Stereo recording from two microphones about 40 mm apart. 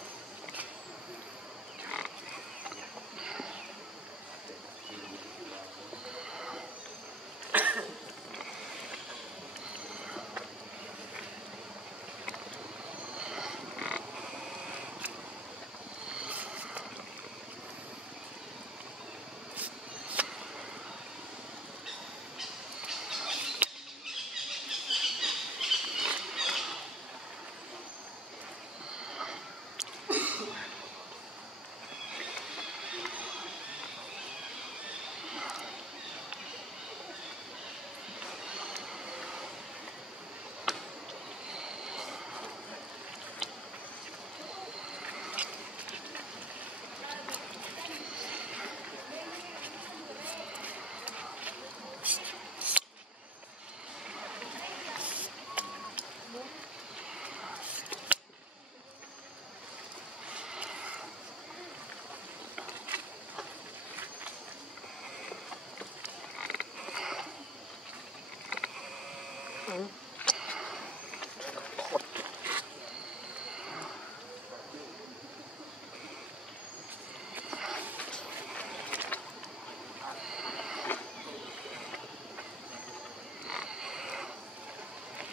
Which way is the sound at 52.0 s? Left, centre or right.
Right.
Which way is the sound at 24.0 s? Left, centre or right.
Centre.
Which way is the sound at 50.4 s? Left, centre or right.
Right.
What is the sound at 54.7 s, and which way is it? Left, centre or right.
Vehicle, right.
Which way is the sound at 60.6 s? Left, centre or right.
Right.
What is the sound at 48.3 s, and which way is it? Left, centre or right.
Vehicle, right.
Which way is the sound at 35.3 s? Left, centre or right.
Centre.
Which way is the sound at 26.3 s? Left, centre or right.
Centre.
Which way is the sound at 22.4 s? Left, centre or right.
Centre.